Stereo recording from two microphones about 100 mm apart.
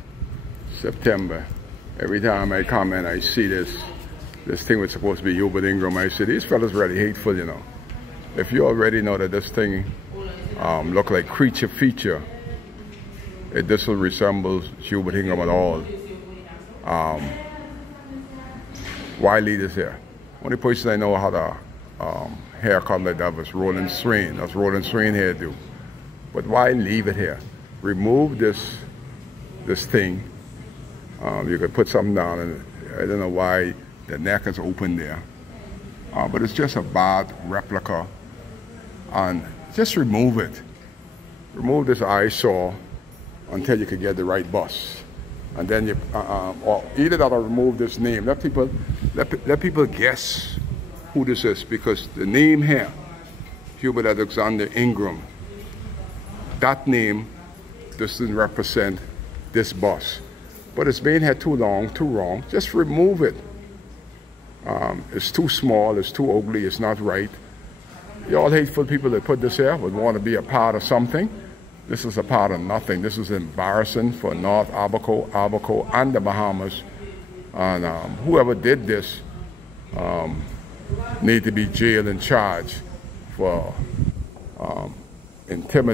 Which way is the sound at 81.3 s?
25° right (ahead or behind).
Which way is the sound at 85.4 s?
20° right (ahead or behind).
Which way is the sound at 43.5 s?
35° right (ahead or behind).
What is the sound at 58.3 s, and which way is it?
A man's voice, 30° right (ahead or behind).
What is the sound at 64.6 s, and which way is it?
Speech, 30° right (ahead or behind).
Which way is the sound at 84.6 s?
30° right (ahead or behind).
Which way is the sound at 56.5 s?
50° right (ahead or behind).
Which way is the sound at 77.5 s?
25° right (ahead or behind).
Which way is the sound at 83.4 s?
5° right (ahead or behind).